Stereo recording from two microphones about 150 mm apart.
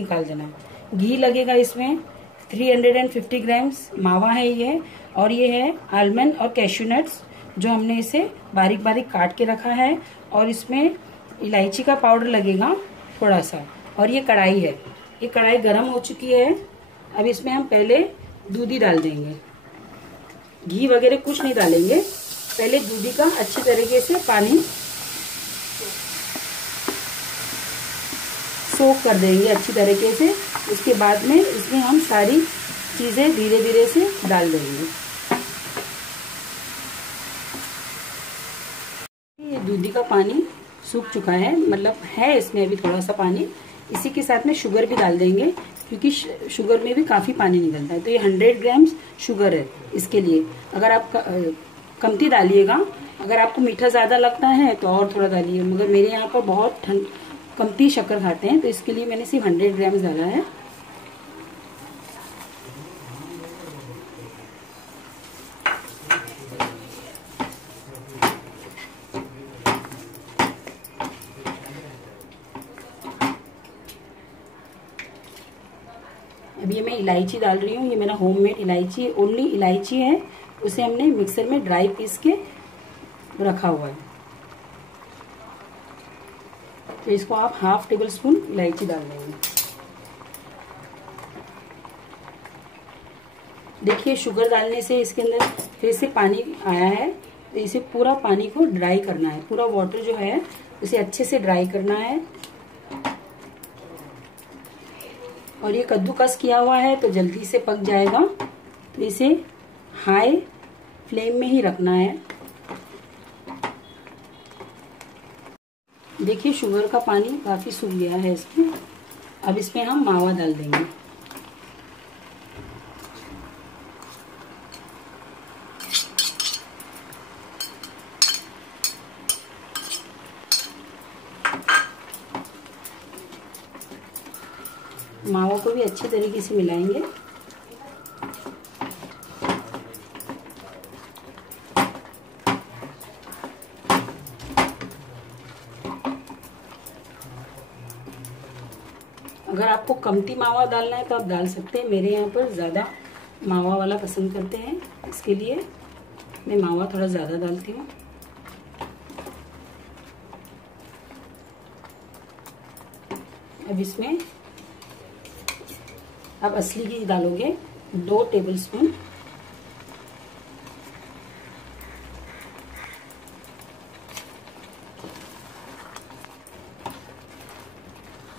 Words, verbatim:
निकाल देना है। घी लगेगा इसमें तीन सौ पचास ग्राम्स मावा है ये, और ये है आलमंड और कैश्यू नट्स जो हमने इसे बारीक बारीक काट के रखा है, और इसमें इलायची का पाउडर लगेगा थोड़ा सा। और ये कढ़ाई है, ये कढ़ाई गर्म हो चुकी है। अब इसमें हम पहले दूधी डाल देंगे, घी वगैरह कुछ नहीं डालेंगे, पहले दूधी का अच्छी तरीके से पानी सोख कर देंगे अच्छी तरीके से। उसके बाद में इसमें हम सारी चीजें धीरे धीरे से डाल देंगे। ये दूधी का पानी सूख चुका है, मतलब है इसमें अभी थोड़ा सा पानी। इसी के साथ में शुगर भी डाल देंगे क्योंकि शुगर में भी काफी पानी निकलता है। तो ये सौ ग्राम्स शुगर है इसके लिए। अगर आप कमती डालिएगा, अगर आपको मीठा ज्यादा लगता है तो और थोड़ा डालिए, मगर मेरे यहाँ पर बहुत ठंड कमती शक्कर खाते हैं तो इसके लिए मैंने सिर्फ सौ ग्राम्स डाला है। अब ये मैं इलायची डाल रही हूँ, ये मेरा होममेड इलायची ओनली इलायची है, उसे हमने मिक्सर में ड्राई पीस के रखा हुआ है। तो इसको आप हाफ टेबल स्पून इलायची डाल देंगे। देखिए शुगर डालने से इसके अंदर फिर से पानी आया है, तो इसे पूरा पानी को ड्राई करना है, पूरा वाटर जो है उसे अच्छे से ड्राई करना है। और ये कद्दूकस किया हुआ है तो जल्दी से पक जाएगा, तो इसे हाई फ्लेम में ही रखना है। देखिए शुगर का पानी काफी सूख गया है इसमें। अब इसमें हम मावा डाल देंगे। मावा को भी अच्छे तरीके से मिलाएंगे। अगर आपको कमती मावा डालना है तो आप डाल सकते हैं, मेरे यहाँ पर ज़्यादा मावा वाला पसंद करते हैं, इसके लिए मैं मावा थोड़ा ज़्यादा डालती हूँ। अब इसमें आप असली घी डालोगे दो टेबलस्पून।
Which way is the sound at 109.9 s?
50° left (ahead or behind).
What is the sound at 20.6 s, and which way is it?
A woman's voice, 55° left (ahead or behind).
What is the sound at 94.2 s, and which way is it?
Speech, 65° left (ahead or behind).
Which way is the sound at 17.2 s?
75° left (ahead or behind).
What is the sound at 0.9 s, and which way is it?
A woman's voice, 50° left (ahead or behind).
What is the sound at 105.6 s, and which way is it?
Speech, 60° left (ahead or behind).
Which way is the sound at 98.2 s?
50° left (ahead or behind).